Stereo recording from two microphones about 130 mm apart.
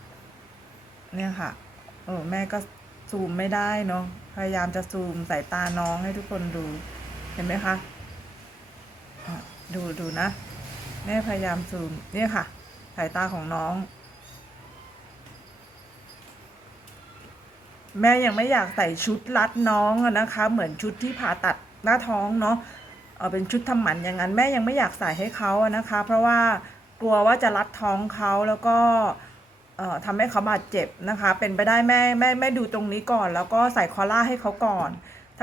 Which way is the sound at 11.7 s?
5° left (ahead or behind).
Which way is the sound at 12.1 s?
15° left (ahead or behind).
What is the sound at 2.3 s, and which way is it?
Speech, 20° left (ahead or behind).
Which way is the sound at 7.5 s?
5° left (ahead or behind).